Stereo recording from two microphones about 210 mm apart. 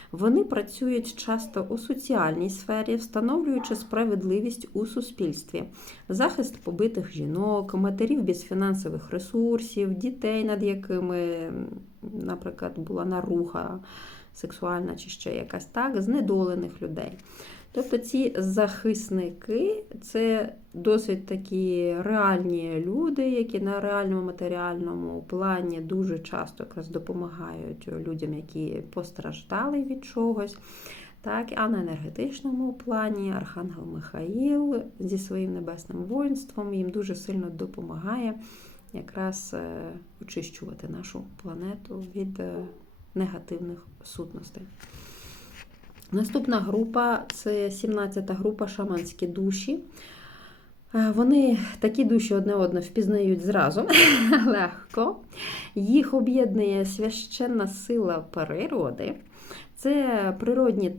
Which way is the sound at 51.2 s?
30° right (ahead or behind).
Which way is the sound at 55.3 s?
30° right (ahead or behind).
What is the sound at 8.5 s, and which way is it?
Speech, 10° right (ahead or behind).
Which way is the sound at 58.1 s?
30° right (ahead or behind).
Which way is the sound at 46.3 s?
10° right (ahead or behind).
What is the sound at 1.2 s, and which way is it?
Speech, 10° right (ahead or behind).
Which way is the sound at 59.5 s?
30° right (ahead or behind).